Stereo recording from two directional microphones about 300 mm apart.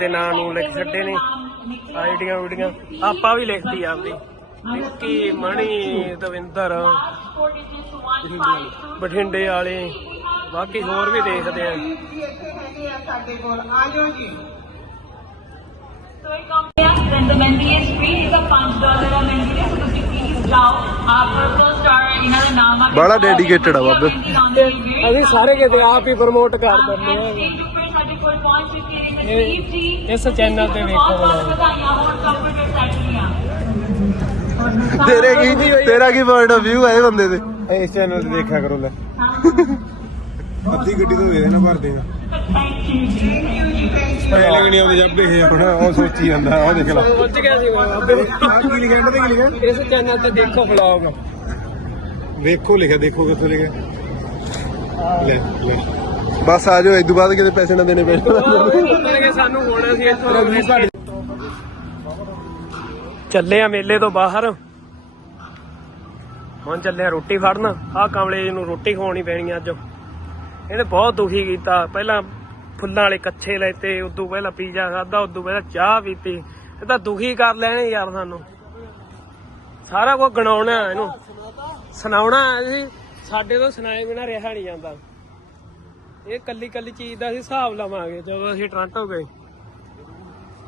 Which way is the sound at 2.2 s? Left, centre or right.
Centre.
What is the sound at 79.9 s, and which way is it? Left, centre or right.
Speech, centre.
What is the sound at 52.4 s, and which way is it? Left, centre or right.
Speech, right.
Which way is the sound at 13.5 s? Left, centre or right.
Left.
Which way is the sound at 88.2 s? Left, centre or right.
Left.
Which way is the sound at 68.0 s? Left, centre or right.
Centre.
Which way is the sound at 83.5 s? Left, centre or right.
Left.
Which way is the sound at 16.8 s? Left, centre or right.
Right.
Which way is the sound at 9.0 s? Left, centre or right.
Centre.